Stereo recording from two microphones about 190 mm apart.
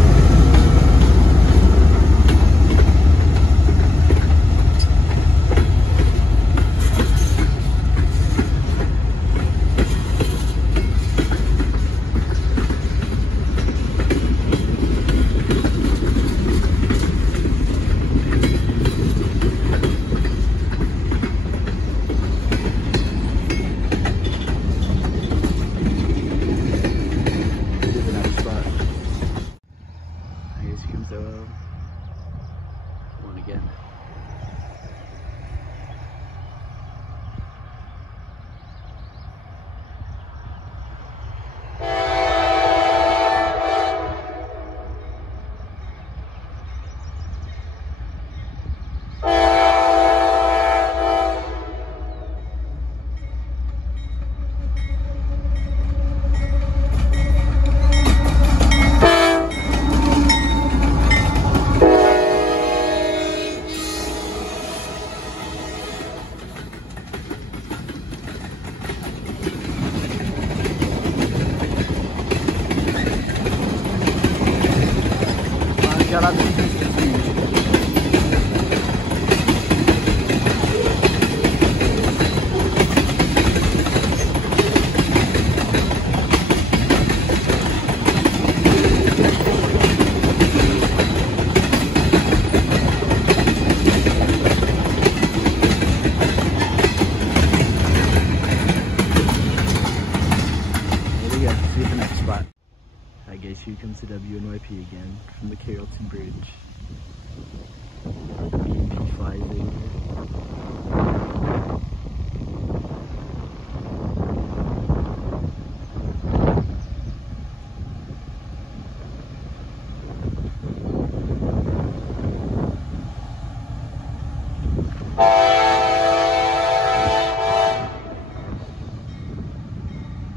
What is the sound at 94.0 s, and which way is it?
Vehicle, 55° right (ahead or behind).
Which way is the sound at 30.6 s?
10° right (ahead or behind).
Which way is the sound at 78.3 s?
50° right (ahead or behind).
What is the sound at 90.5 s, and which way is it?
Train, 50° right (ahead or behind).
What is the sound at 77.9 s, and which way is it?
Music, 30° right (ahead or behind).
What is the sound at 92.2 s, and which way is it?
Train, 50° right (ahead or behind).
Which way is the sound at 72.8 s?
50° right (ahead or behind).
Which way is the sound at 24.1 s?
45° right (ahead or behind).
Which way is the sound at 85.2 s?
50° right (ahead or behind).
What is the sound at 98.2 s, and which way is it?
Train, 50° right (ahead or behind).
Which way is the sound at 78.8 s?
35° right (ahead or behind).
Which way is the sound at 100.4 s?
15° right (ahead or behind).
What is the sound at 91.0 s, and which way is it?
Train, 30° right (ahead or behind).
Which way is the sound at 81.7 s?
50° right (ahead or behind).